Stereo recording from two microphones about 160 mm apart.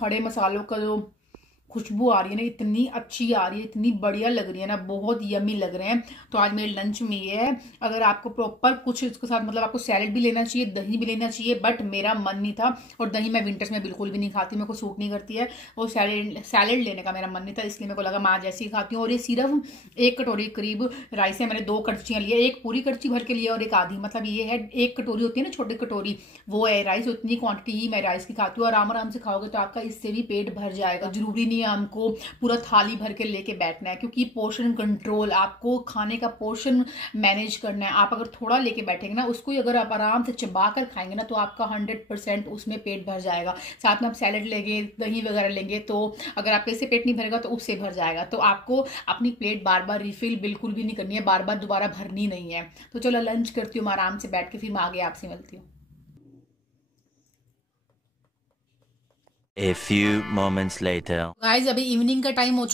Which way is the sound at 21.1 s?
40° left (ahead or behind).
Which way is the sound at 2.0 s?
45° left (ahead or behind).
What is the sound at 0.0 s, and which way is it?
Speech, 40° left (ahead or behind).